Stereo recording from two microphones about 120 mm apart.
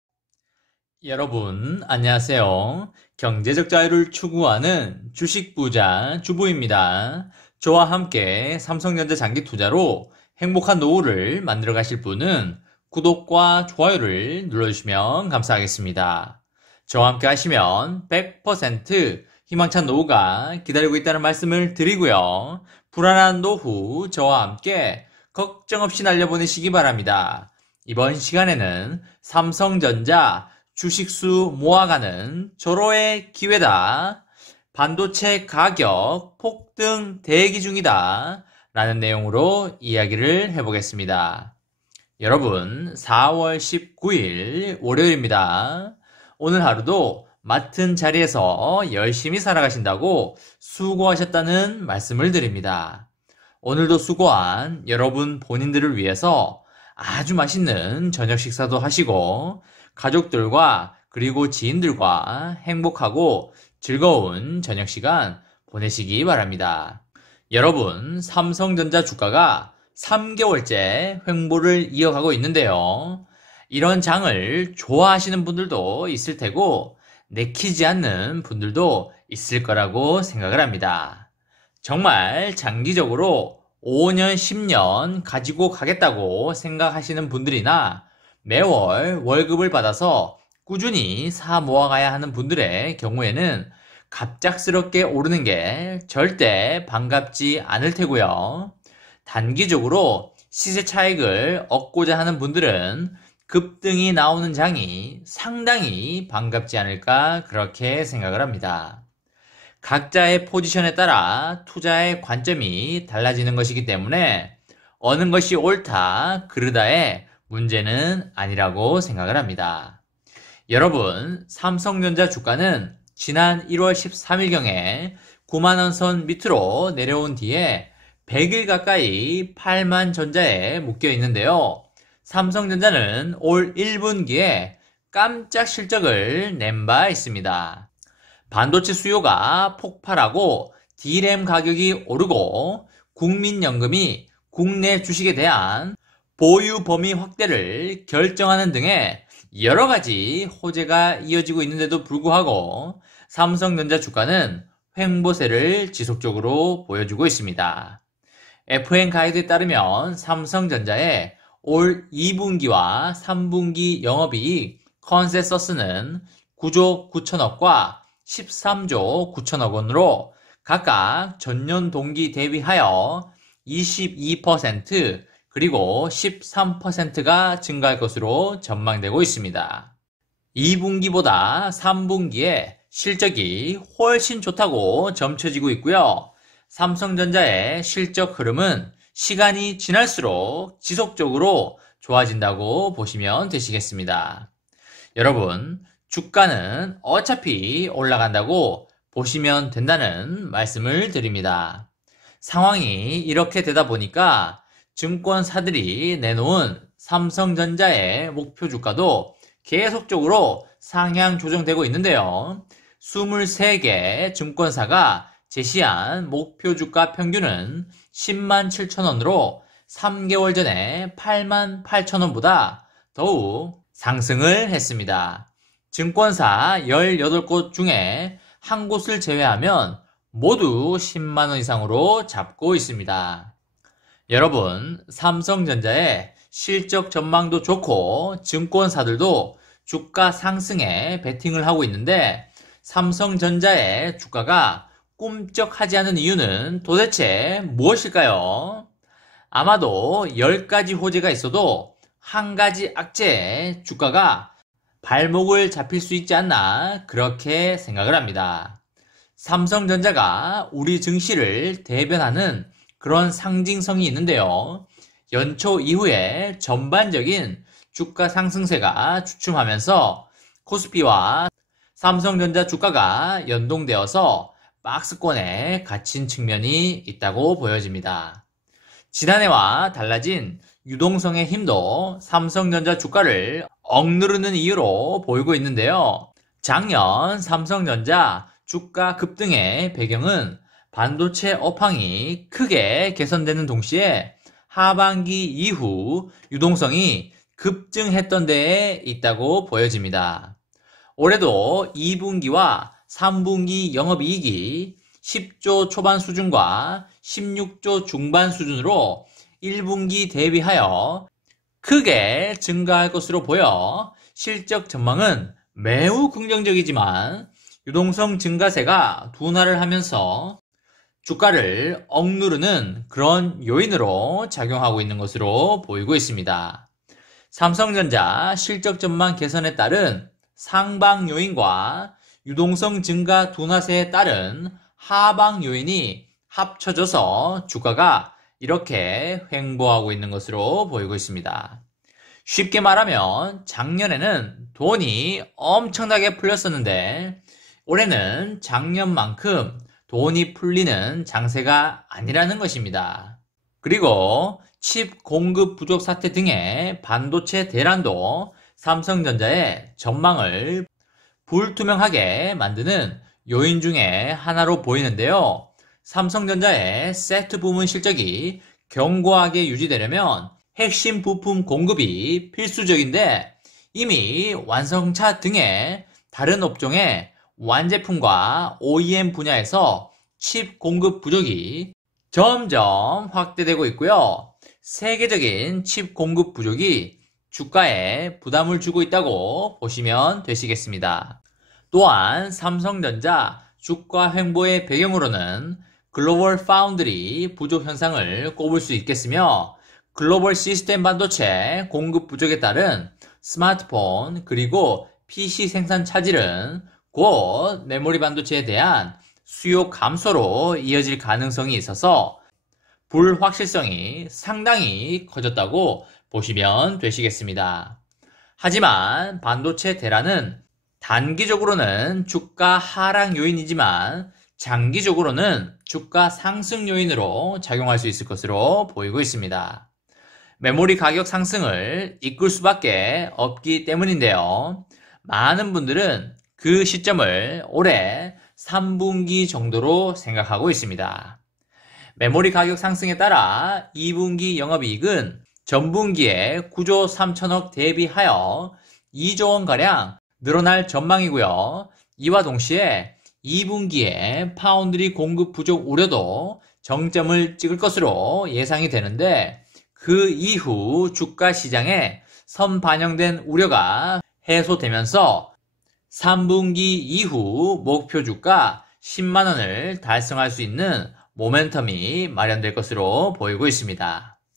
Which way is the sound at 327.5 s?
5° left (ahead or behind).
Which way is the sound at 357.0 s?
20° left (ahead or behind).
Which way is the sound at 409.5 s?
20° left (ahead or behind).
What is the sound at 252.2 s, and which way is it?
Speech, 15° left (ahead or behind).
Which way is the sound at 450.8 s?
25° left (ahead or behind).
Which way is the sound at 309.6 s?
25° left (ahead or behind).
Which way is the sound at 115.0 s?
10° left (ahead or behind).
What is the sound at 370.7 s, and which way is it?
Speech, 20° left (ahead or behind).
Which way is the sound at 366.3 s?
30° left (ahead or behind).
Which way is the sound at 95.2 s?
20° left (ahead or behind).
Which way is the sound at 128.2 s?
15° left (ahead or behind).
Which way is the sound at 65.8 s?
25° left (ahead or behind).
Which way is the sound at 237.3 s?
20° left (ahead or behind).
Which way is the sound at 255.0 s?
20° left (ahead or behind).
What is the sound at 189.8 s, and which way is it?
Speech, centre (ahead or behind).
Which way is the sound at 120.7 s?
15° left (ahead or behind).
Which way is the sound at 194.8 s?
15° left (ahead or behind).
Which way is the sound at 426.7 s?
55° left (ahead or behind).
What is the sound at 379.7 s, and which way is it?
Speech, 25° left (ahead or behind).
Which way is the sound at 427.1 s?
60° left (ahead or behind).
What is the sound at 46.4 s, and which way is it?
Speech, 20° left (ahead or behind).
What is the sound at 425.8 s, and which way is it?
Speech, 25° left (ahead or behind).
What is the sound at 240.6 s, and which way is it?
Speech, 30° left (ahead or behind).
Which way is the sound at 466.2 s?
45° left (ahead or behind).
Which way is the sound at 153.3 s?
15° left (ahead or behind).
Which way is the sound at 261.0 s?
25° left (ahead or behind).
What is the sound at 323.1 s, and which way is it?
Speech, 20° left (ahead or behind).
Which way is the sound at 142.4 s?
30° left (ahead or behind).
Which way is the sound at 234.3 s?
15° left (ahead or behind).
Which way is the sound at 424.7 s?
5° left (ahead or behind).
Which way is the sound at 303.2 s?
35° left (ahead or behind).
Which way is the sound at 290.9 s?
20° left (ahead or behind).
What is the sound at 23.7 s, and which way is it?
Speech, 30° left (ahead or behind).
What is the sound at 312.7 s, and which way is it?
Speech, 25° left (ahead or behind).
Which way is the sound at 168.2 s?
20° left (ahead or behind).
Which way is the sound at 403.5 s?
20° left (ahead or behind).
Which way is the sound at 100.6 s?
15° left (ahead or behind).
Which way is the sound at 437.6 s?
25° left (ahead or behind).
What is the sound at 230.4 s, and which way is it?
Speech, 20° left (ahead or behind).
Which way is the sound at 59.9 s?
15° left (ahead or behind).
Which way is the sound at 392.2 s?
10° left (ahead or behind).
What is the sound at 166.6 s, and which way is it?
A man's voice, 25° left (ahead or behind).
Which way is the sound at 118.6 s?
30° left (ahead or behind).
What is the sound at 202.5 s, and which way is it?
Speech, 20° left (ahead or behind).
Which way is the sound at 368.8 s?
15° left (ahead or behind).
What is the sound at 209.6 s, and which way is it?
Speech, 15° left (ahead or behind).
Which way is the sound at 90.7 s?
15° left (ahead or behind).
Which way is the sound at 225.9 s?
15° left (ahead or behind).